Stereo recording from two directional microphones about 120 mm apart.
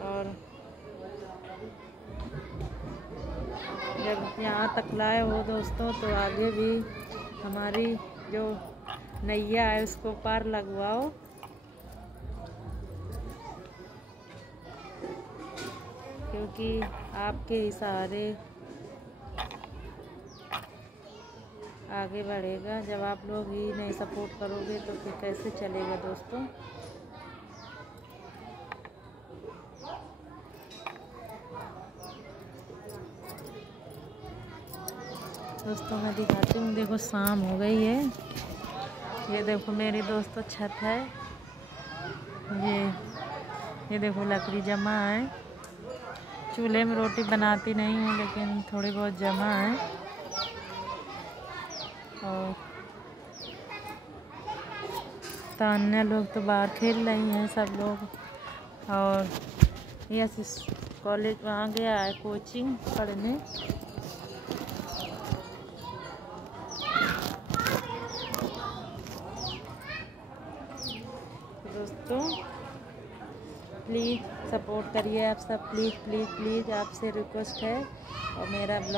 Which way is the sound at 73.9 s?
20° left (ahead or behind).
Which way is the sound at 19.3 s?
15° right (ahead or behind).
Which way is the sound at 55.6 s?
25° left (ahead or behind).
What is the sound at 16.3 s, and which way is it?
Music, 20° left (ahead or behind).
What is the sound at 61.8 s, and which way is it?
Speech, 10° left (ahead or behind).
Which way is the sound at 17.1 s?
20° left (ahead or behind).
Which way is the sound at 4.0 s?
20° left (ahead or behind).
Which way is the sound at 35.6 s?
30° left (ahead or behind).